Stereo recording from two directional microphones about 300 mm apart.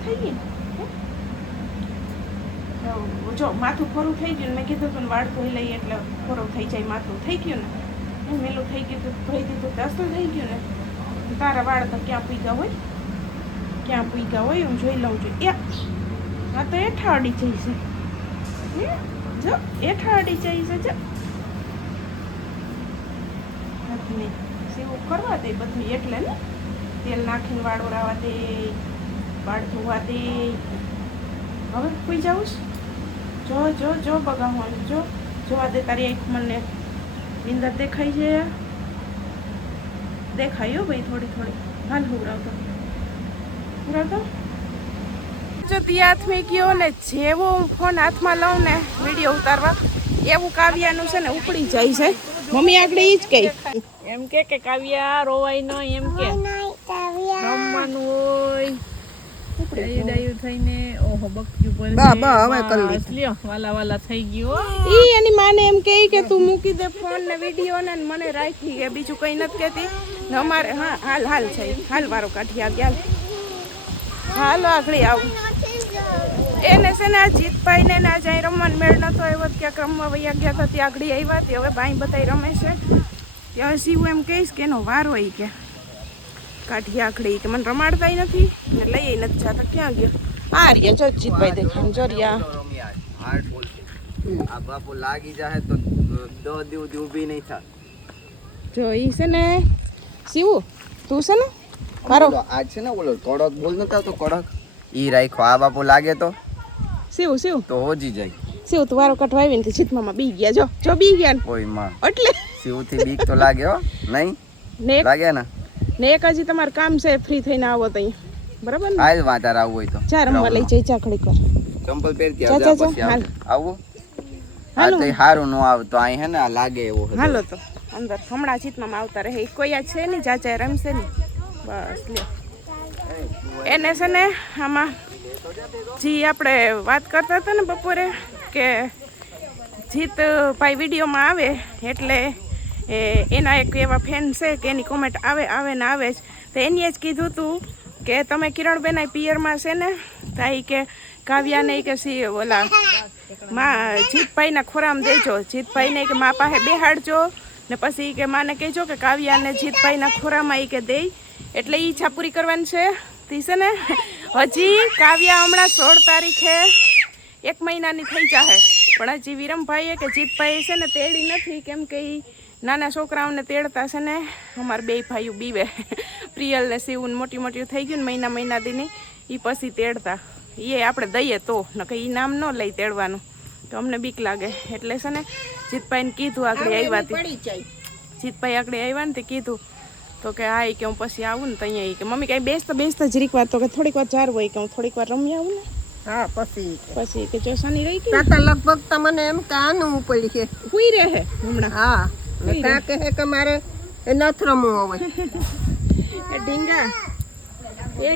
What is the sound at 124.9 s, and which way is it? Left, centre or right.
Speech, centre.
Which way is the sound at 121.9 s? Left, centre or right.
Right.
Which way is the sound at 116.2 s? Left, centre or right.
Centre.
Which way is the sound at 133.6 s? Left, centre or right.
Centre.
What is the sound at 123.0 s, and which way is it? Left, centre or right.
Speech, centre.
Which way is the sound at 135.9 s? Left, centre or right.
Centre.